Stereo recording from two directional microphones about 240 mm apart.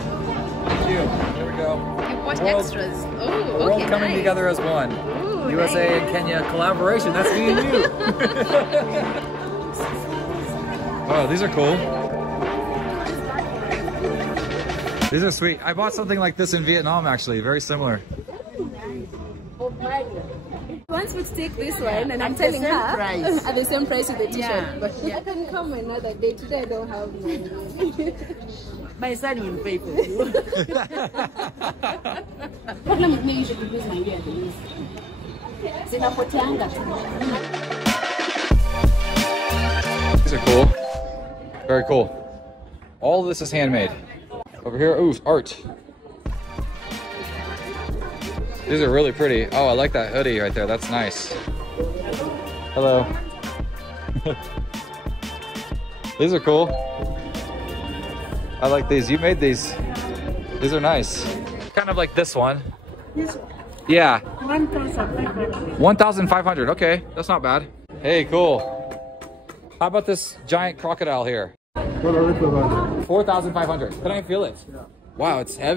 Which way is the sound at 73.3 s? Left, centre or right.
Centre.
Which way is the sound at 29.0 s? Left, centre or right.
Centre.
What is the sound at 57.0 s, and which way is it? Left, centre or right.
Music, centre.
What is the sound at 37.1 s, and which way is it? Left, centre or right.
Speech, centre.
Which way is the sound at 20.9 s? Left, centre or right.
Centre.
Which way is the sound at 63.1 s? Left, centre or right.
Right.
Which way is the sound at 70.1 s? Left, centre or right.
Centre.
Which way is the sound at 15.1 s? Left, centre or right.
Centre.